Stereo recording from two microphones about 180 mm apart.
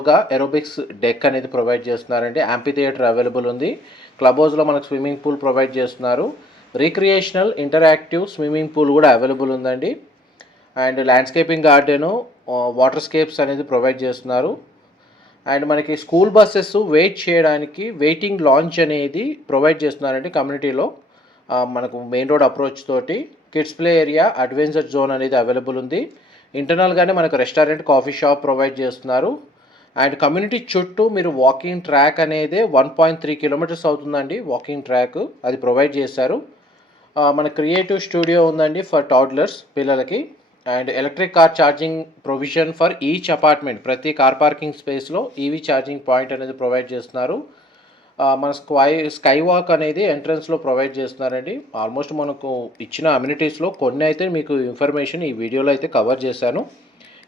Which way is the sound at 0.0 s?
25° left (ahead or behind).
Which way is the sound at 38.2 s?
25° left (ahead or behind).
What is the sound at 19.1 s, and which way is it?
Speech, 30° left (ahead or behind).